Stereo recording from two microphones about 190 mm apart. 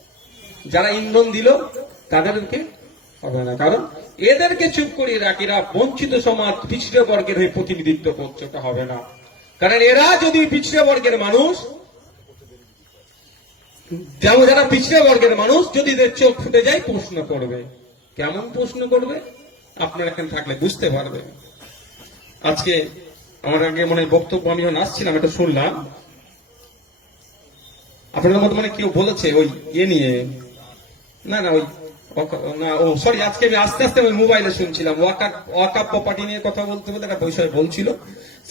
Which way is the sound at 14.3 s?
60° left (ahead or behind).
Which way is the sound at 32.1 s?
65° left (ahead or behind).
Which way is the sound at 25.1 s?
55° left (ahead or behind).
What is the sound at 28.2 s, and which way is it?
A man's voice, 55° left (ahead or behind).